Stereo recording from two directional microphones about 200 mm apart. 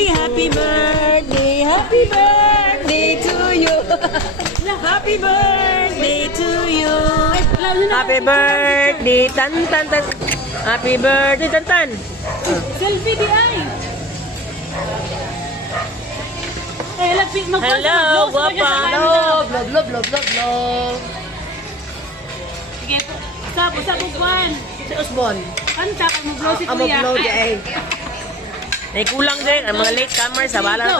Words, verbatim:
Happy birthday, happy birthday to you. Happy birthday to you. Happy birthday, tan tan tan. Happy birthday, tan tan. Selfie di ay. Hello, guwapa. Love, love, love, love, love, love. Sige, sabo, sabo, Juan. Si Osbon. Kanta, ang mag-blow si Kuya. Ang mag-blow di ay. May kulang din, ang mga late comers, sa bala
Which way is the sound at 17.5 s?
5° right (ahead or behind).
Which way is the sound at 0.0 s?
25° left (ahead or behind).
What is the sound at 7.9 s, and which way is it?
Speech, 10° left (ahead or behind).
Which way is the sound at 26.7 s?
5° left (ahead or behind).